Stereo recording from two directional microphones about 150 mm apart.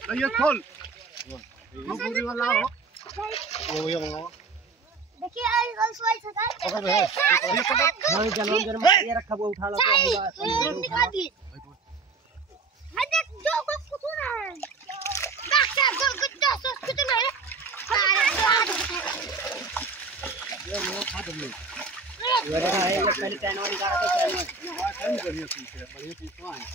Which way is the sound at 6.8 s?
20° left (ahead or behind).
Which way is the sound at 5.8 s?
25° right (ahead or behind).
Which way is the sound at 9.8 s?
35° left (ahead or behind).